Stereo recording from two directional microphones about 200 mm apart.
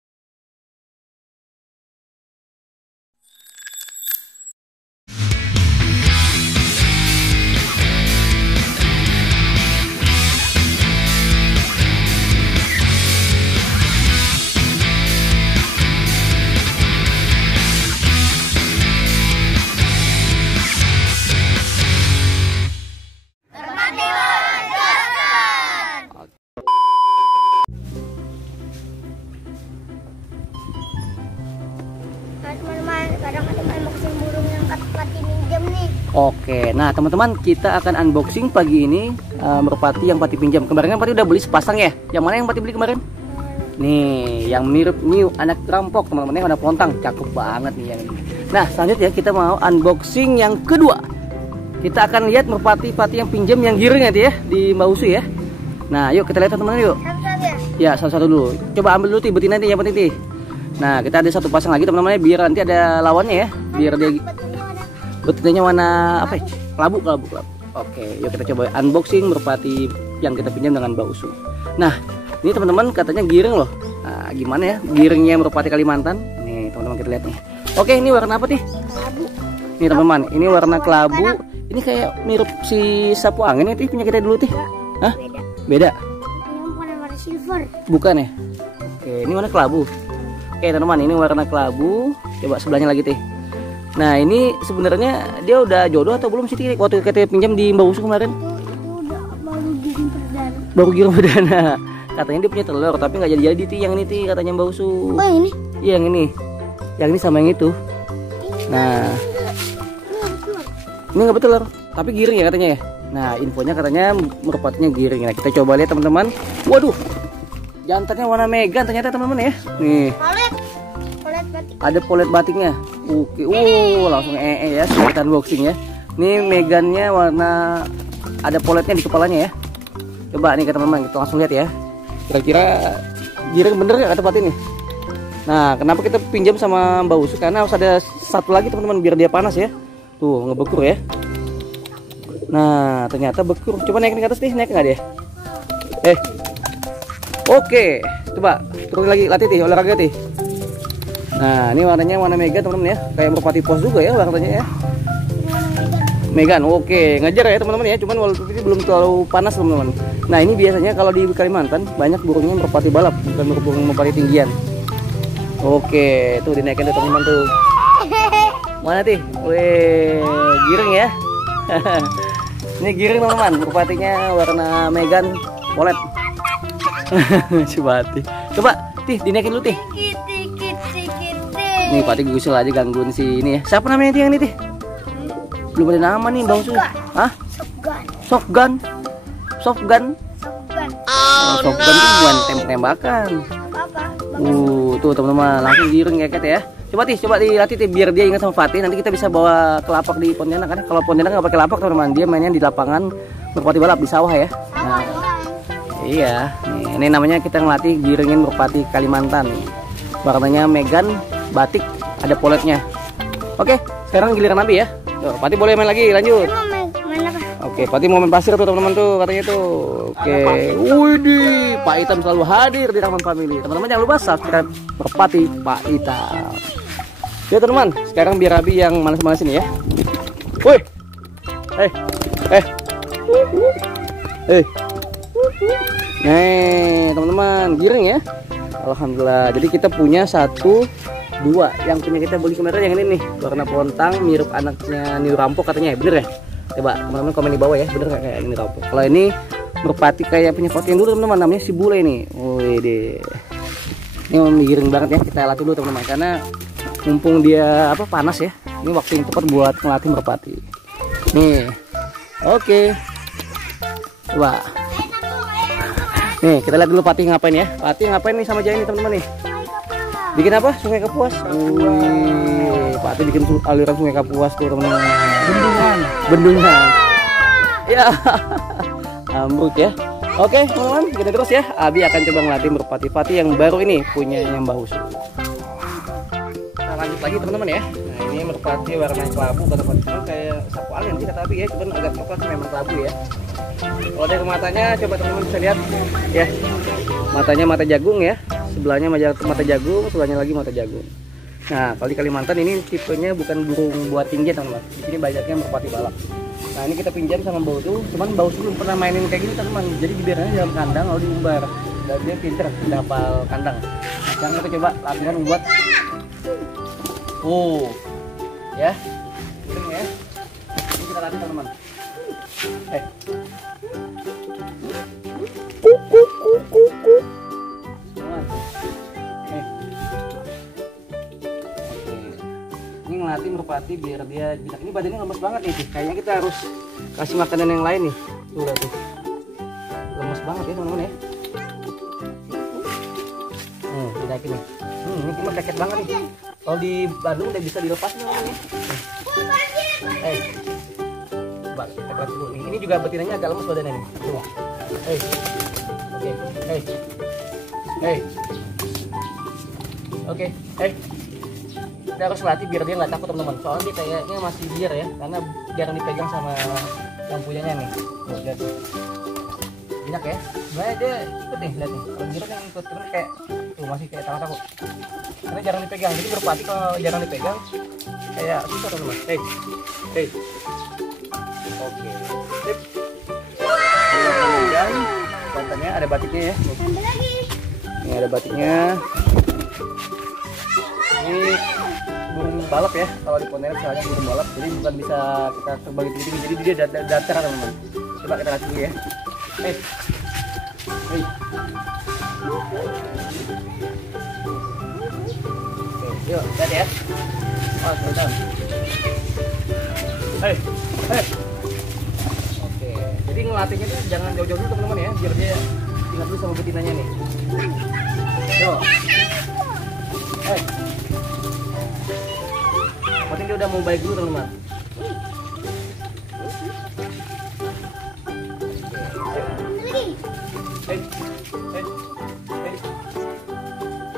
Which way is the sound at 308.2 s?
5° right (ahead or behind).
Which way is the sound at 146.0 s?
10° right (ahead or behind).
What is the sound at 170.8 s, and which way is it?
Speech, 5° left (ahead or behind).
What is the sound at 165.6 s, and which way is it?
Speech, 5° right (ahead or behind).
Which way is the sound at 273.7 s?
10° right (ahead or behind).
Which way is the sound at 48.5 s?
10° right (ahead or behind).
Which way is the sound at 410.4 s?
10° right (ahead or behind).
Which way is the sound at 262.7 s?
40° right (ahead or behind).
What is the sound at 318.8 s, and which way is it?
Speech, centre (ahead or behind).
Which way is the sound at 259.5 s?
10° right (ahead or behind).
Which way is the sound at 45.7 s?
10° left (ahead or behind).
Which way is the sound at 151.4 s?
25° right (ahead or behind).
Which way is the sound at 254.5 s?
15° right (ahead or behind).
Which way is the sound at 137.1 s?
5° right (ahead or behind).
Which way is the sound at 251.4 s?
10° right (ahead or behind).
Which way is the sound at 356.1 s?
Centre (ahead or behind).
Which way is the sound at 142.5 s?
Centre (ahead or behind).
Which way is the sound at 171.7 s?
5° left (ahead or behind).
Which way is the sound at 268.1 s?
10° right (ahead or behind).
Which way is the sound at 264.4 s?
20° right (ahead or behind).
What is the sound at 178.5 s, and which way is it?
Speech, centre (ahead or behind).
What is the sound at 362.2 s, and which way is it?
Speech, centre (ahead or behind).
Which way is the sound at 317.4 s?
Centre (ahead or behind).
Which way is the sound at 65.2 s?
Centre (ahead or behind).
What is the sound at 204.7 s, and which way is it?
Music, centre (ahead or behind).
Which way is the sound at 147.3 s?
5° left (ahead or behind).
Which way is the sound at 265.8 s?
10° right (ahead or behind).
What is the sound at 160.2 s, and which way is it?
Speech, 10° right (ahead or behind).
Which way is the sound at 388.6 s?
5° right (ahead or behind).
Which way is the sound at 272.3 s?
Centre (ahead or behind).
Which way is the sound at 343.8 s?
Centre (ahead or behind).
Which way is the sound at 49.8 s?
25° right (ahead or behind).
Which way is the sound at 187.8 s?
5° right (ahead or behind).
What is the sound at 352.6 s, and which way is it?
Speech, centre (ahead or behind).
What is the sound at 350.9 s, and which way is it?
Music, centre (ahead or behind).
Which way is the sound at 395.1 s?
10° right (ahead or behind).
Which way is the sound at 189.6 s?
Centre (ahead or behind).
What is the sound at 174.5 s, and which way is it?
Speech, 20° right (ahead or behind).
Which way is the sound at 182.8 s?
Centre (ahead or behind).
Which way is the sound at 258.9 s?
25° right (ahead or behind).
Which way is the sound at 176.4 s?
Centre (ahead or behind).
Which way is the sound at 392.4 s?
5° right (ahead or behind).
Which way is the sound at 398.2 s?
5° right (ahead or behind).